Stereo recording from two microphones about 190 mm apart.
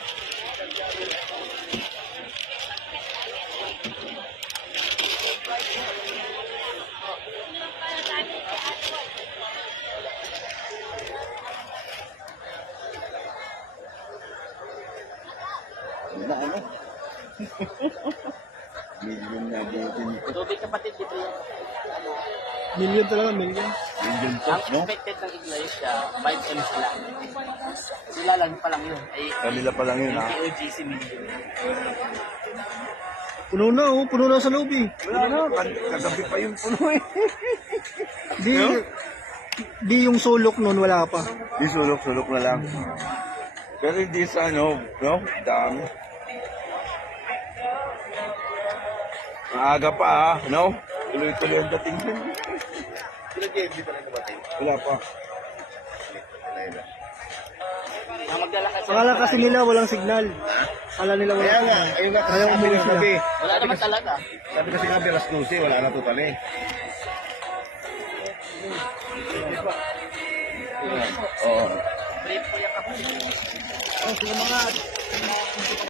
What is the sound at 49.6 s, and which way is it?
A man's voice, centre (ahead or behind).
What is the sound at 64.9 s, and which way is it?
A man's voice, 45° right (ahead or behind).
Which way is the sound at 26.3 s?
25° right (ahead or behind).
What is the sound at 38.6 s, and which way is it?
A man's voice, 5° left (ahead or behind).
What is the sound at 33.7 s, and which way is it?
A man's voice, 15° left (ahead or behind).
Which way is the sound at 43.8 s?
20° left (ahead or behind).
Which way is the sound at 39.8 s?
20° left (ahead or behind).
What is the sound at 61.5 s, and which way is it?
A man's voice, 50° right (ahead or behind).